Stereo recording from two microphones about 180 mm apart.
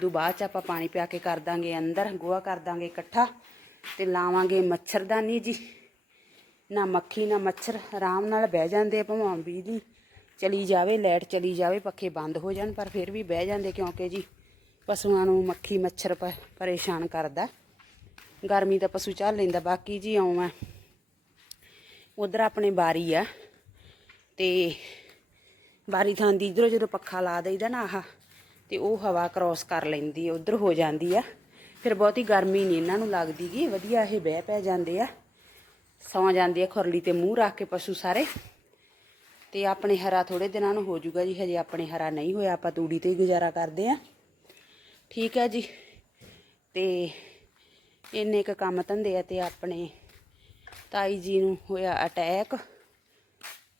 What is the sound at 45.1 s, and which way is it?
A woman's voice, centre (ahead or behind).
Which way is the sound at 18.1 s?
Centre (ahead or behind).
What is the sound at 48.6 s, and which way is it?
A woman's voice, 10° right (ahead or behind).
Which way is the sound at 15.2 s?
10° right (ahead or behind).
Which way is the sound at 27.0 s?
5° right (ahead or behind).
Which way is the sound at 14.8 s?
35° right (ahead or behind).